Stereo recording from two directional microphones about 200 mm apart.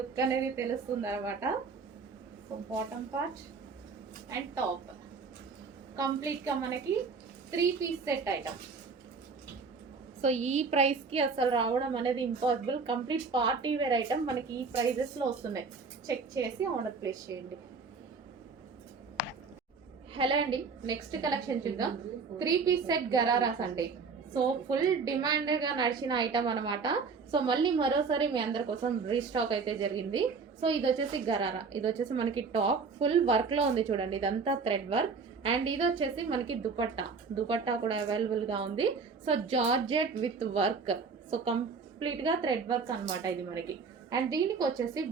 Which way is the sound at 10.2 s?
35° right (ahead or behind).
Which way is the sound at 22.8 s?
20° right (ahead or behind).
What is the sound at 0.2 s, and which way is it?
A woman's voice, 15° right (ahead or behind).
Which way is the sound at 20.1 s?
25° right (ahead or behind).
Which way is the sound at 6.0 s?
15° right (ahead or behind).